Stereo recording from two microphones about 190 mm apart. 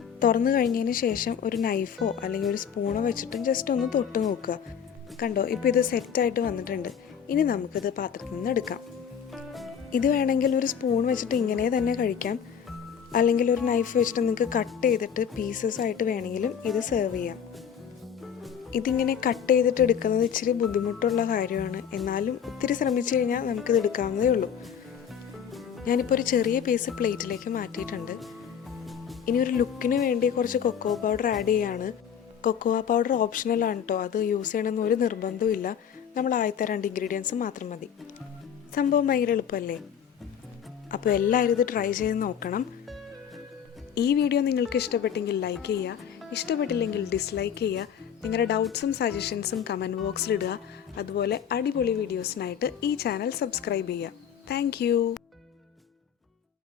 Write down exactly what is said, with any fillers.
തുറന്നു കഴിഞ്ഞതിന് ശേഷം ഒരു നൈഫോ അല്ലെങ്കിൽ ഒരു സ്പൂണോ വെച്ചിട്ടും ജസ്റ്റ് ഒന്ന് തൊട്ട് നോക്കുക. കണ്ടോ, ഇപ്പോൾ ഇത് സെറ്റായിട്ട് വന്നിട്ടുണ്ട്. ഇനി നമുക്കിത് പാത്രത്തിൽ നിന്ന് എടുക്കാം. ഇത് വേണമെങ്കിൽ ഒരു സ്പൂൺ വെച്ചിട്ട് ഇങ്ങനെ തന്നെ കഴിക്കാം, അല്ലെങ്കിൽ ഒരു നൈഫ് വെച്ചിട്ട് നിങ്ങൾക്ക് കട്ട് ചെയ്തിട്ട് പീസസ് ആയിട്ട് വേണമെങ്കിലും ഇത് സെർവ് ചെയ്യാം. ഇതിങ്ങനെ കട്ട് ചെയ്തിട്ട് എടുക്കുന്നത് ഇച്ചിരി ബുദ്ധിമുട്ടുള്ള കാര്യമാണ്, എന്നാലും ഒത്തിരി ശ്രമിച്ചു കഴിഞ്ഞാൽ നമുക്കിത് എടുക്കാവുന്നതേ ഉള്ളൂ. ഞാനിപ്പോൾ ഒരു ചെറിയ പീസ് പ്ലേറ്റിലേക്ക് മാറ്റിയിട്ടുണ്ട്. ഇനി ഒരു ലുക്കിന് വേണ്ടി കുറച്ച് കൊക്കോ പൗഡർ ആഡ് ചെയ്യാണ്. കൊക്കോ പൗഡർ ഓപ്ഷണലാണ് കേട്ടോ, അത് യൂസ് ചെയ്യണമെന്ന് ഒരു നിർബന്ധവും ഇല്ല. നമ്മൾ ആദ്യത്തെ രണ്ട് ഇൻഗ്രീഡിയൻസ് മാത്രം മതി. സംഭവം ഭയങ്കര എളുപ്പമല്ലേ? അപ്പോൾ എല്ലാവരും ഇത് ട്രൈ ചെയ്ത് നോക്കണം. ഈ വീഡിയോ നിങ്ങൾക്ക് ഇഷ്ടപ്പെട്ടെങ്കിൽ ലൈക്ക് ചെയ്യുക, ഇഷ്ടപ്പെട്ടില്ലെങ്കിൽ ഡിസ്ലൈക്ക് ചെയ്യുക. നിങ്ങളുടെ ഡൗട്ട്സും സജഷൻസും കമൻറ്റ് ബോക്സിലിടുക. അതുപോലെ അടിപൊളി വീഡിയോസിനായിട്ട് ഈ ചാനൽ സബ്സ്ക്രൈബ് ചെയ്യുക. താങ്ക്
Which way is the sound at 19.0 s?
50° left (ahead or behind).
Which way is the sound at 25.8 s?
50° left (ahead or behind).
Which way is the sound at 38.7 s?
45° left (ahead or behind).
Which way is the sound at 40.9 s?
50° left (ahead or behind).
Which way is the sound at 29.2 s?
50° left (ahead or behind).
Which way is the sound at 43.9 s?
60° left (ahead or behind).